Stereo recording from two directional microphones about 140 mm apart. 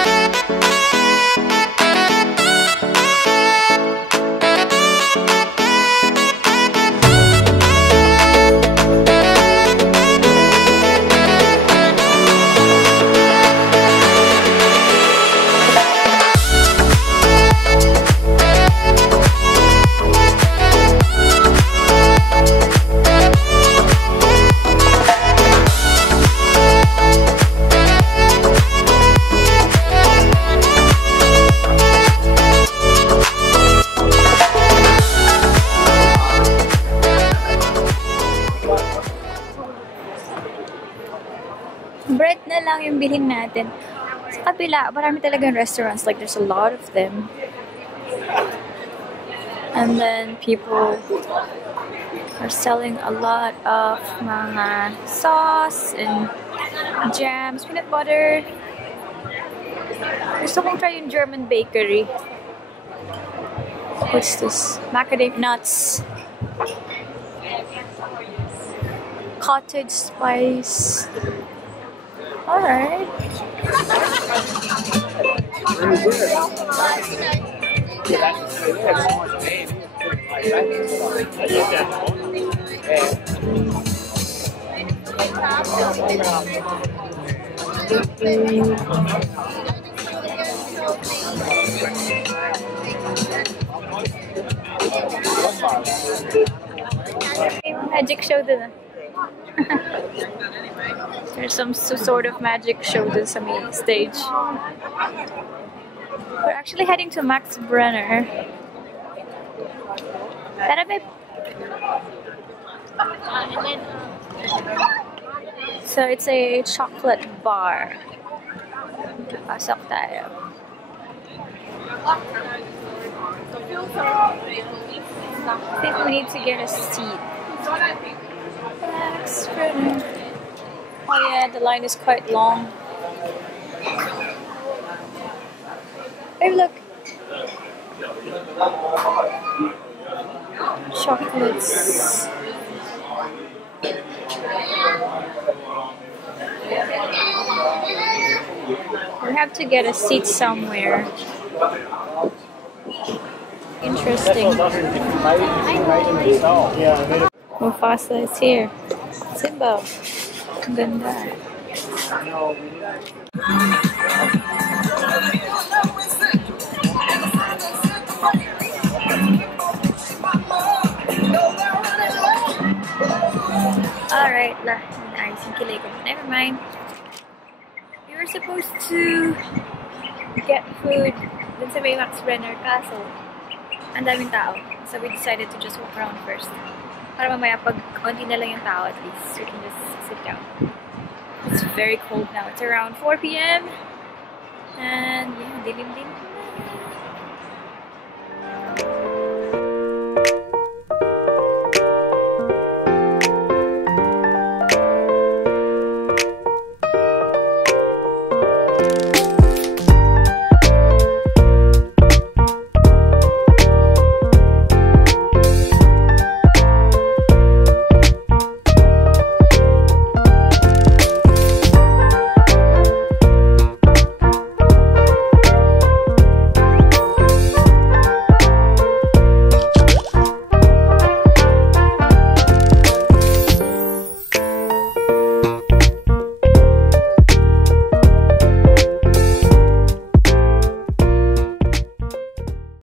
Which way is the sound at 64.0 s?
5° right (ahead or behind).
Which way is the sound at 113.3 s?
5° right (ahead or behind).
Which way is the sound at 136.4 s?
5° right (ahead or behind).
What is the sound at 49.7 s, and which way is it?
A woman's voice, 10° right (ahead or behind).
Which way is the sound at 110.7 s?
5° right (ahead or behind).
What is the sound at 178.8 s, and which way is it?
Speech, 10° right (ahead or behind).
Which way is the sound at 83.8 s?
Centre (ahead or behind).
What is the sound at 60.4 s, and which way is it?
A woman's voice, 5° right (ahead or behind).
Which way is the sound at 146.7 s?
10° right (ahead or behind).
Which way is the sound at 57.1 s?
5° right (ahead or behind).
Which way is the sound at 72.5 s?
10° right (ahead or behind).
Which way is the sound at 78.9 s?
10° right (ahead or behind).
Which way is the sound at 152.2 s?
5° right (ahead or behind).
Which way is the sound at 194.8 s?
5° right (ahead or behind).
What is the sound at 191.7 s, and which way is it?
Speech, 5° right (ahead or behind).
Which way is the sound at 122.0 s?
10° right (ahead or behind).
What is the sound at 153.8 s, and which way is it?
Speech, 5° right (ahead or behind).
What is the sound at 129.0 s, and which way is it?
Speech, 5° right (ahead or behind).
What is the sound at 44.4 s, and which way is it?
A woman's voice, 5° right (ahead or behind).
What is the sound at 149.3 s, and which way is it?
A woman's voice, 5° right (ahead or behind).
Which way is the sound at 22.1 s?
Centre (ahead or behind).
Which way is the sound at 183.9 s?
10° right (ahead or behind).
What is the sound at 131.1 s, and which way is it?
Speech, 5° right (ahead or behind).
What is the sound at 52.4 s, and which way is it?
A woman's voice, 5° right (ahead or behind).